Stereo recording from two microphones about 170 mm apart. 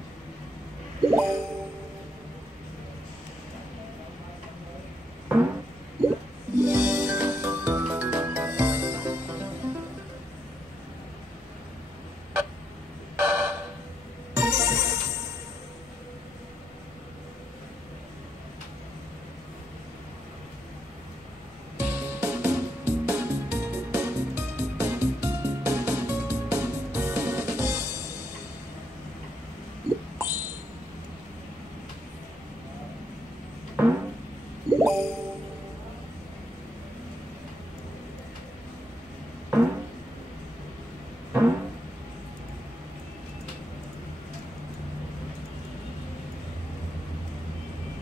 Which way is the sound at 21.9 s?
10° right (ahead or behind).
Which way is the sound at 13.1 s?
15° right (ahead or behind).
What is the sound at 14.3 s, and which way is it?
Music, 20° right (ahead or behind).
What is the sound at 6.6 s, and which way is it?
Music, 15° right (ahead or behind).